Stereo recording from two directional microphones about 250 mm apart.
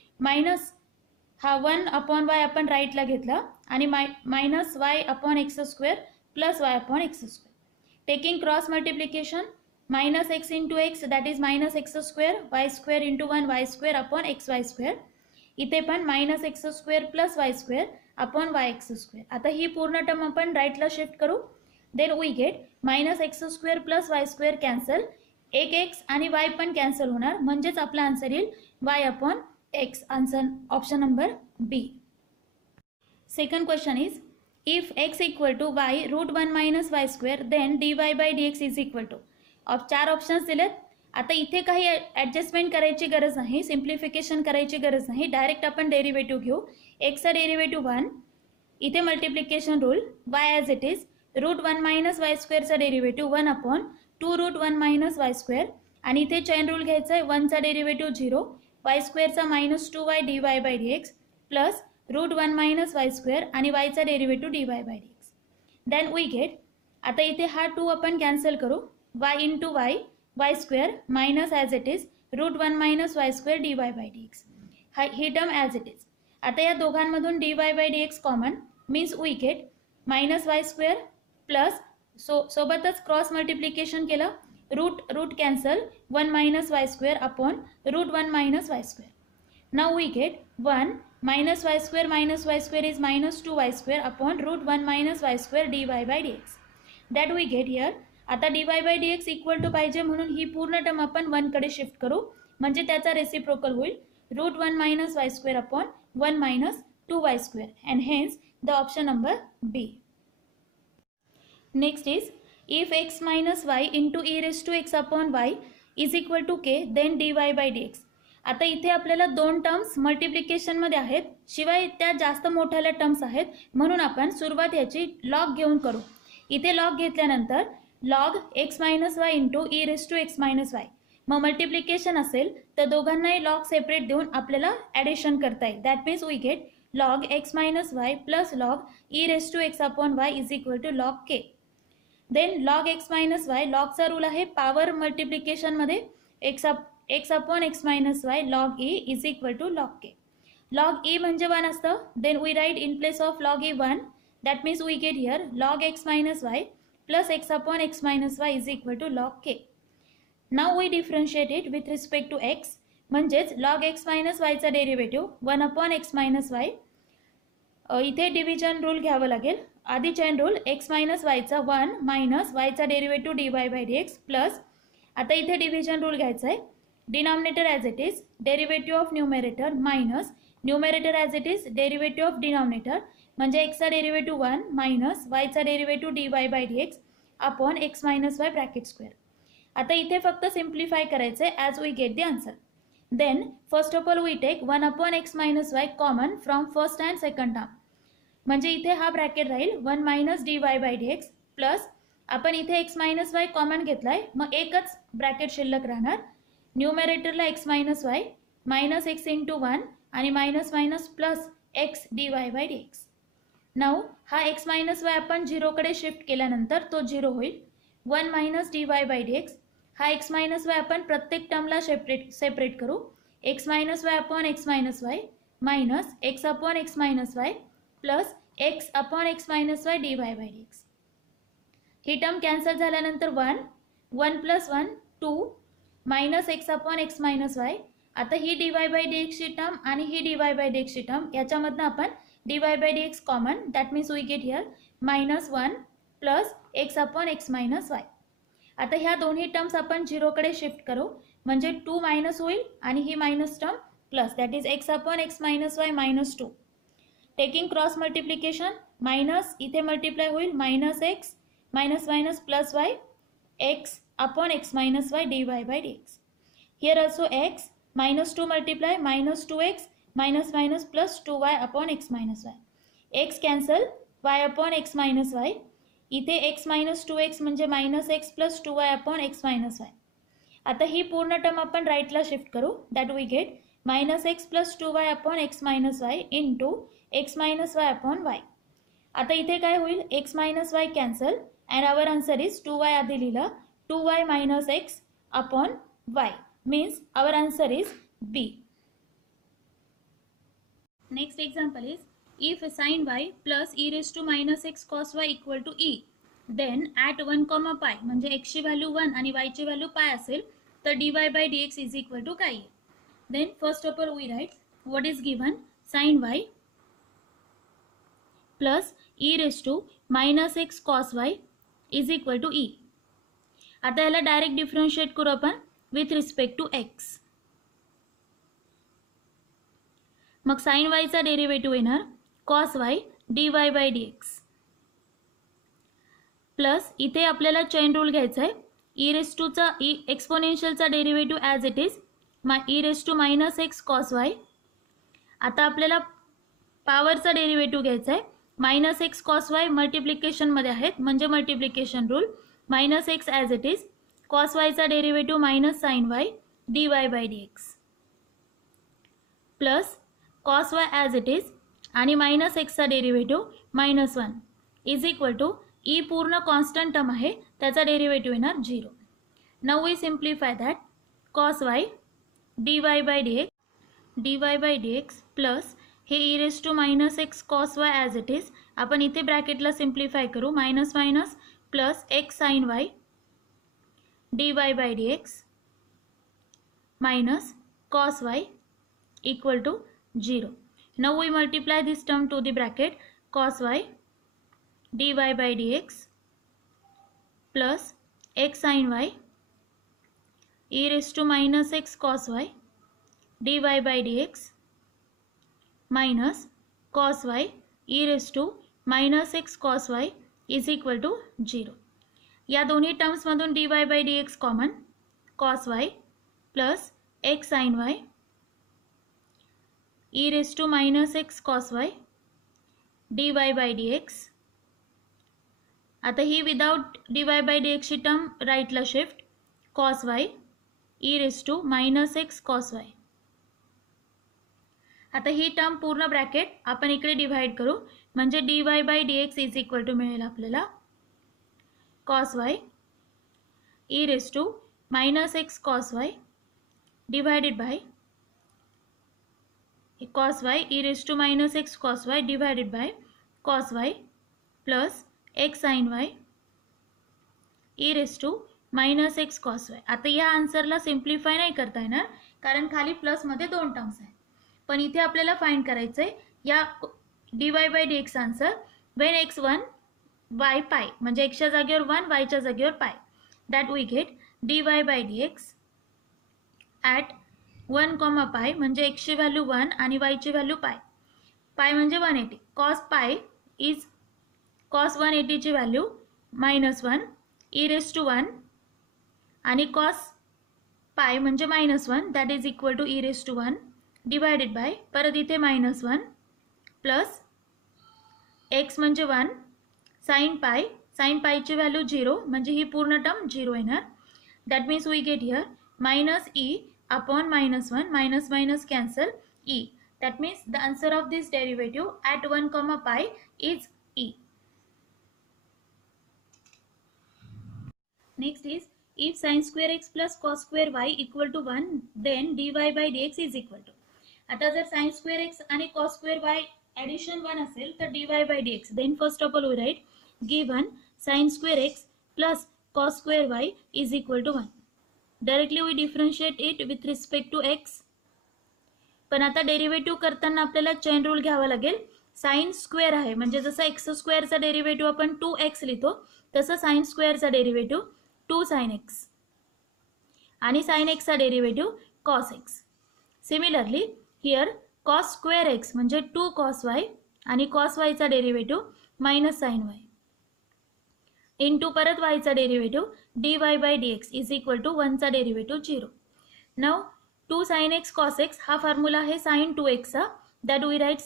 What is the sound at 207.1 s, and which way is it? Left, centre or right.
A woman's voice, right.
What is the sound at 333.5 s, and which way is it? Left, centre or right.
A woman's voice, right.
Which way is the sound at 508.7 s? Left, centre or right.
Right.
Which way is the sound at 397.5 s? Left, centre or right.
Right.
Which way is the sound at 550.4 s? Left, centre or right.
Right.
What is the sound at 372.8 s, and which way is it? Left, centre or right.
A woman's voice, right.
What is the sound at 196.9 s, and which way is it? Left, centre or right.
A woman's voice, right.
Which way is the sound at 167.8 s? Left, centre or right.
Right.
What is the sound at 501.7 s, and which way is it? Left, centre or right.
A woman's voice, right.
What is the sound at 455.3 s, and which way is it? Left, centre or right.
A woman's voice, right.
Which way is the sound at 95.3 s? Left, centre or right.
Right.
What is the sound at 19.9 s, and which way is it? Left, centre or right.
A woman's voice, right.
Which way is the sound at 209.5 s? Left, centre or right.
Right.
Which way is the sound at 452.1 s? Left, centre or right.
Right.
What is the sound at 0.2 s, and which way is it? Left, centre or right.
A woman's voice, right.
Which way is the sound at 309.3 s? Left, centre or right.
Right.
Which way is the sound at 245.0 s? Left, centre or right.
Right.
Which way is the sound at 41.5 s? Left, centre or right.
Right.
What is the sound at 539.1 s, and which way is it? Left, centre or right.
A woman's voice, right.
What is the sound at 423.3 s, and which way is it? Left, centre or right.
Speech, right.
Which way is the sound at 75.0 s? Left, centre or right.
Right.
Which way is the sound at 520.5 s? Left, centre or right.
Right.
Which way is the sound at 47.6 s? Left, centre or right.
Right.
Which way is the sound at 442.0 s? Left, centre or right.
Right.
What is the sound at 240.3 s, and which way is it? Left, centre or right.
A woman's voice, right.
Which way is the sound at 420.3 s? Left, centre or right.
Right.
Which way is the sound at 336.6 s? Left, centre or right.
Right.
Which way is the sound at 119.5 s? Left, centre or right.
Right.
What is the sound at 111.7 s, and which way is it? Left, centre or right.
A woman's voice, right.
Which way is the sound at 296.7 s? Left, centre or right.
Right.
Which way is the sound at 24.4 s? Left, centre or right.
Right.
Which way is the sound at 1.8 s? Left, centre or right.
Right.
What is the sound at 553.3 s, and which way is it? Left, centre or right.
Speech, right.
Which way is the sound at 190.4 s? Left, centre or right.
Right.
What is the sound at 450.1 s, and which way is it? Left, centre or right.
A woman's voice, right.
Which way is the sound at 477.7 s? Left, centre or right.
Right.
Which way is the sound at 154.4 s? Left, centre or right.
Right.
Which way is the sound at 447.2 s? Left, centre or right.
Right.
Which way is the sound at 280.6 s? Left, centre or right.
Right.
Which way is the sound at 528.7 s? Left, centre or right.
Centre.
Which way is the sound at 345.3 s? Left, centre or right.
Right.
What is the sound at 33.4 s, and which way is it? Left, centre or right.
A woman's voice, right.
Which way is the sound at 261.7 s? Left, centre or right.
Right.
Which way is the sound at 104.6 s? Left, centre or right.
Right.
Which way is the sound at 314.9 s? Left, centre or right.
Right.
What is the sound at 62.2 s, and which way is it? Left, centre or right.
A woman's voice, right.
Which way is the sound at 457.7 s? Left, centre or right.
Right.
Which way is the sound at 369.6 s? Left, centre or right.
Right.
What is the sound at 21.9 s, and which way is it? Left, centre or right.
A woman's voice, right.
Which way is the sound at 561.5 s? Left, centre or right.
Right.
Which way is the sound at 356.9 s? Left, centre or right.
Right.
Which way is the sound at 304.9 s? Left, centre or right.
Right.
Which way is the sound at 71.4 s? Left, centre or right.
Right.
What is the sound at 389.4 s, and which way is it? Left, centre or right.
A woman's voice, right.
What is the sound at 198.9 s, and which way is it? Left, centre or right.
A woman's voice, right.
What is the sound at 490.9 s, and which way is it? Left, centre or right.
A woman's voice, right.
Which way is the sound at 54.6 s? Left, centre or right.
Right.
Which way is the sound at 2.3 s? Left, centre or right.
Right.